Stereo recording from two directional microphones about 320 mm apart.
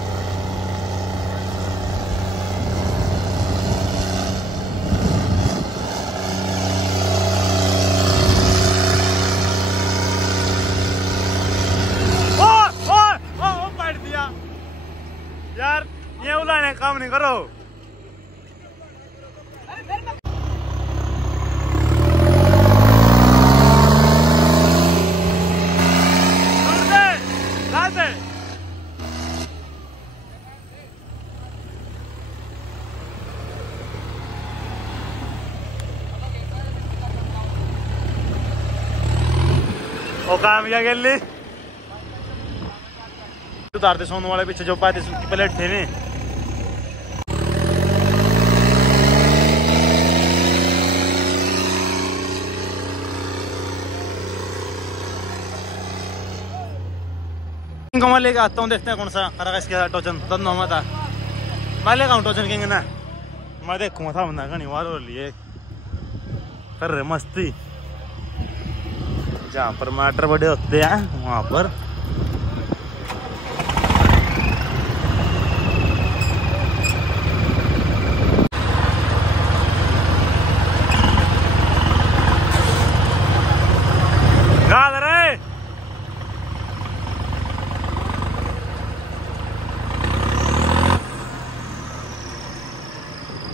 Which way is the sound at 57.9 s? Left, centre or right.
Centre.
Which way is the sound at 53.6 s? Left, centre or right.
Right.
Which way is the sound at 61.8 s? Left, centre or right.
Centre.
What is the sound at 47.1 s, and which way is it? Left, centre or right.
Vehicle, right.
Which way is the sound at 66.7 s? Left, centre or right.
Centre.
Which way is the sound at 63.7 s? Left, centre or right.
Centre.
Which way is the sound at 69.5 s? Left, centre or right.
Centre.